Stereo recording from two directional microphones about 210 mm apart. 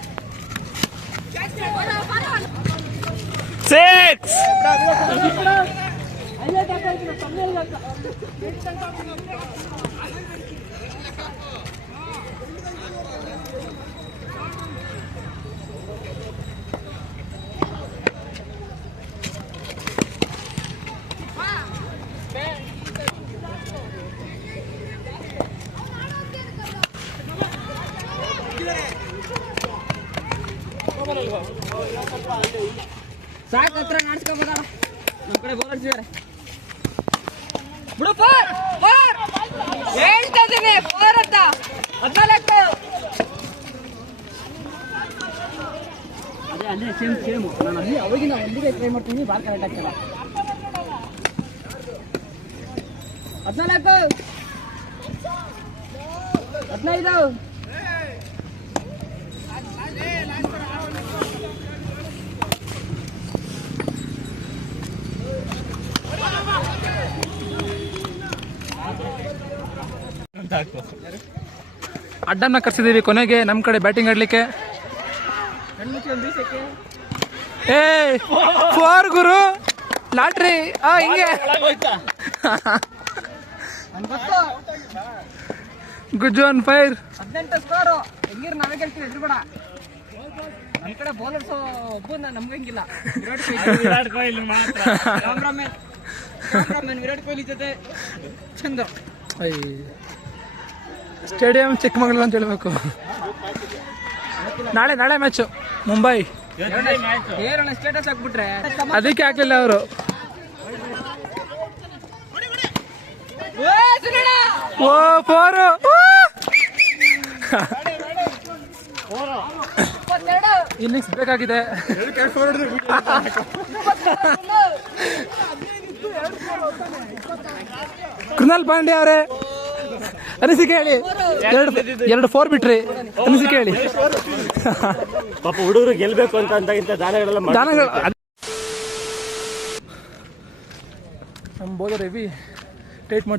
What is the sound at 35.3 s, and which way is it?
Speech, 60° right (ahead or behind).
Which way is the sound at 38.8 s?
45° right (ahead or behind).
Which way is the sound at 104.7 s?
10° right (ahead or behind).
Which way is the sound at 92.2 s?
60° right (ahead or behind).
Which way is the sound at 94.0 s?
65° right (ahead or behind).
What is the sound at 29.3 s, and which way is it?
Run, 50° right (ahead or behind).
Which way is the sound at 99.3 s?
15° right (ahead or behind).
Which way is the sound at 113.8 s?
50° right (ahead or behind).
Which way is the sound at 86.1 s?
5° right (ahead or behind).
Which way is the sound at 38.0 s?
50° right (ahead or behind).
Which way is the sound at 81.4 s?
55° right (ahead or behind).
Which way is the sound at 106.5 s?
60° right (ahead or behind).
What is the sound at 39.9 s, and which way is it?
Speech, 40° right (ahead or behind).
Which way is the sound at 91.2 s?
30° right (ahead or behind).